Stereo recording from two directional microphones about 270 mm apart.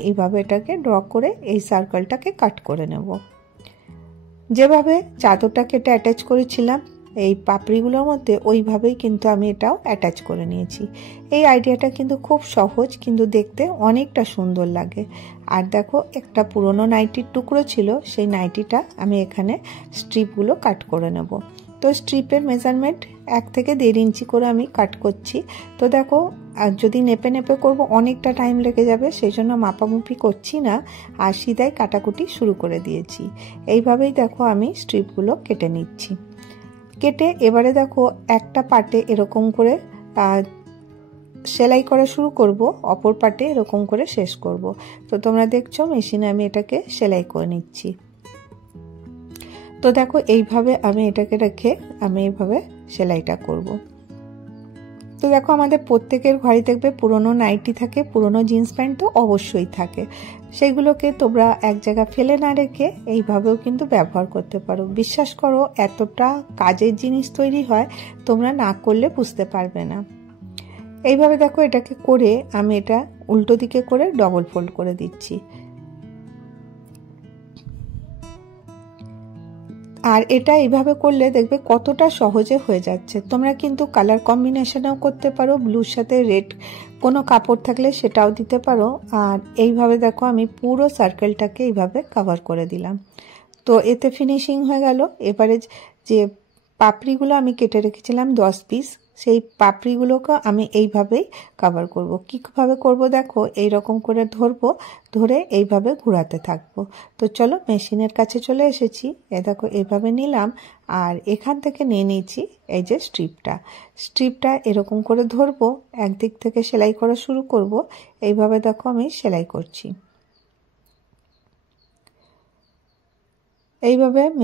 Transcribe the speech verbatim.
এইভাবে এটাকে ড্র করে এই সার্কেলটাকে কাট করে নেব। যেভাবে চাদরটাকে এটা অ্যাটাচ করেছিলাম এই পাপড়িগুলোর মধ্যে, ওইভাবেই কিন্তু আমি এটাও অ্যাটাচ করে নিয়েছি। এই আইডিয়াটা কিন্তু খুব সহজ, কিন্তু দেখতে অনেকটা সুন্দর লাগে। আর দেখো, একটা পুরনো নাইটির টুকরো ছিল, সেই নাইটিটা আমি এখানে স্ট্রিপগুলো কাট করে নেব। তো স্ট্রিপের মেজারমেন্ট এক থেকে দেড় ইঞ্চি করে আমি কাট করছি। তো দেখো, আর যদি নেপে নেপে করব অনেকটা টাইম লেগে যাবে, সেই জন্য মাপামাপি করছি না, আর সিধাই কাটাকুটি শুরু করে দিয়েছি। এইভাবেই দেখো আমি স্ট্রিপগুলো কেটে নিচ্ছি। কেটে এবারে দেখো একটা পাটে এরকম করে সেলাই করা শুরু করব, অপর পাটে এরকম করে শেষ করব। তো তোমরা দেখছো মেশিনে আমি এটাকে সেলাই করে নিচ্ছি। তো দেখো এইভাবে আমি এটাকে রেখে আমি এইভাবে সেলাইটা করব। তো দেখো, আমাদের প্রত্যেকের ঘরে দেখবে পুরনো নাইটি থাকে, পুরনো জিন্স প্যান্ট তো অবশ্যই থাকে। সেগুলোকে তোমরা এক জায়গা ফেলে না রেখে এইভাবেও কিন্তু ব্যবহার করতে পারো। বিশ্বাস করো, এতটা কাজের জিনিস তৈরি হয়, তোমরা না করলে বুঝতে পারবে না। এইভাবে দেখো এটাকে করে আমি এটা উল্টো দিকে করে ডবল ফোল্ড করে দিচ্ছি। আর এটা এইভাবে করলে দেখবে কতটা সহজে হয়ে যাচ্ছে। তোমরা কিন্তু কালার কম্বিনেশনও করতে পারো, ব্লুর সাথে রেড কোনো কাপড় থাকলে সেটাও দিতে পারো। আর এইভাবে দেখো আমি পুরো সার্কেলটাকে এইভাবে কভার করে দিলাম। তো এতে ফিনিশিং হয়ে গেল। এবারে যে পাপড়িগুলো আমি কেটে রেখেছিলাম দশ পিস, সেই পাপড়িগুলোকে আমি এইভাবেই কভার করব। কীভাবে করব দেখো, এইরকম করে ধরবো, ধরে এইভাবে ঘোরাতে থাকবো। তো চলো মেশিনের কাছে চলে এসেছি। এ দেখো এইভাবে নিলাম, আর এখান থেকে নিয়ে নিয়েছি এই যে স্ট্রিপটা। স্ট্রিপটা এরকম করে ধরবো, একদিক থেকে সেলাই করা শুরু করব। এইভাবে দেখো আমি সেলাই করছি। এইভাবে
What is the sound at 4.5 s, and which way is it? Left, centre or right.
Speech, right.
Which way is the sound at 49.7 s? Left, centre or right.
Right.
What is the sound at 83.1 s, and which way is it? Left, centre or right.
A woman's voice, right.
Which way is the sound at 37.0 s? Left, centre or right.
Right.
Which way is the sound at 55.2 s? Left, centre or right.
Right.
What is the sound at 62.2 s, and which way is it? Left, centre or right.
A woman's voice, right.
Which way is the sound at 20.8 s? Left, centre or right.
Right.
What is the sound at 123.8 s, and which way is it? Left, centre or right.
Speech, right.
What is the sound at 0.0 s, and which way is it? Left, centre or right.
Speech, right.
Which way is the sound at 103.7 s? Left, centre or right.
Right.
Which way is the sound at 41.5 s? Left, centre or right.
Right.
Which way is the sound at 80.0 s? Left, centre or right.
Right.